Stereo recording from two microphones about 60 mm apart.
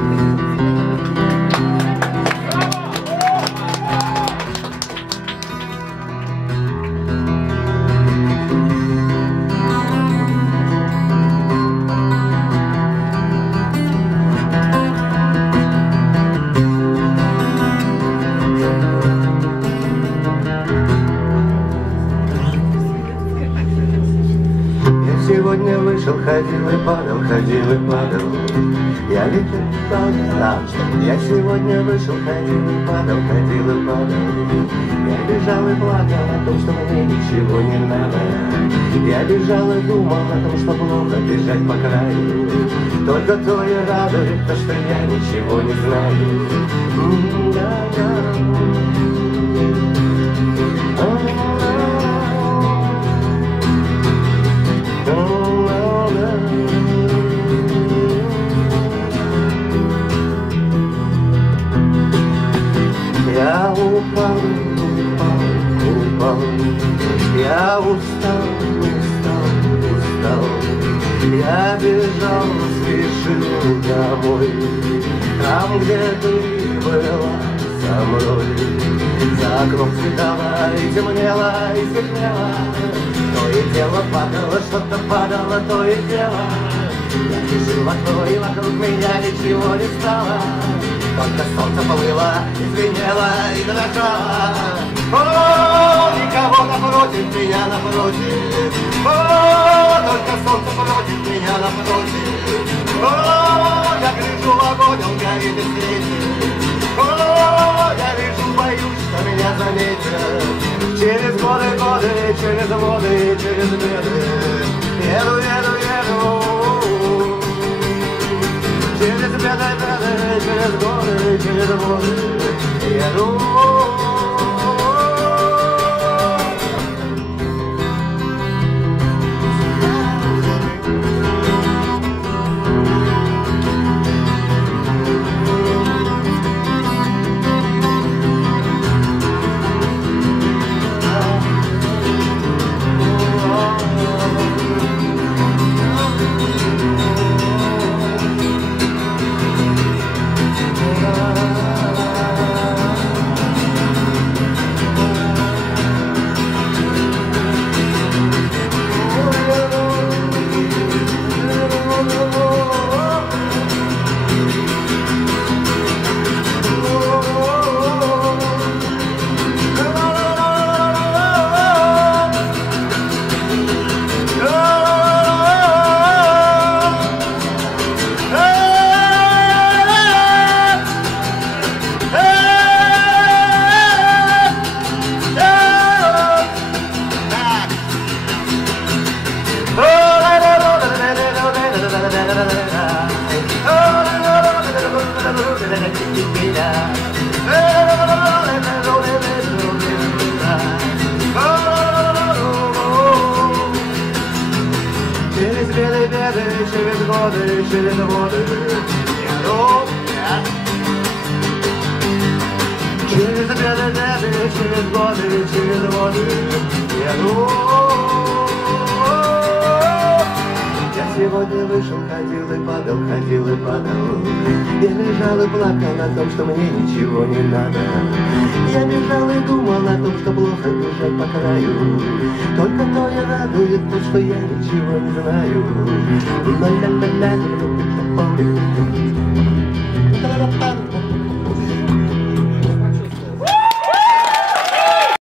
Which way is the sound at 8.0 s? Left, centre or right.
Centre.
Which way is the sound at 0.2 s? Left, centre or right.
Centre.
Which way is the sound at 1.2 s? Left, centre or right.
Centre.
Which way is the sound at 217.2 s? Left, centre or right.
Centre.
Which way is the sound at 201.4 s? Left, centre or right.
Centre.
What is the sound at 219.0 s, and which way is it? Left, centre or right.
Music, centre.